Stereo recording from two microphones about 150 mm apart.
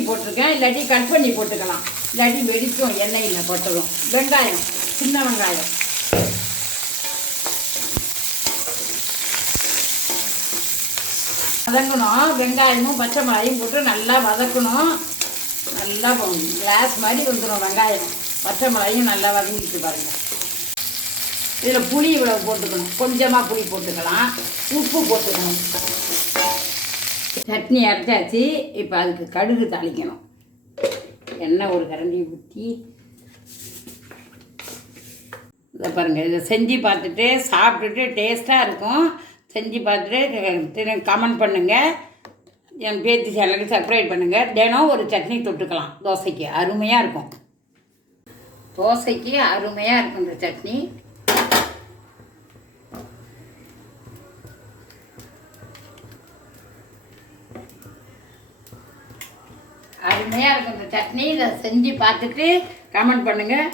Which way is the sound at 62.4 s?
80° right.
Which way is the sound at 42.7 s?
50° right (ahead or behind).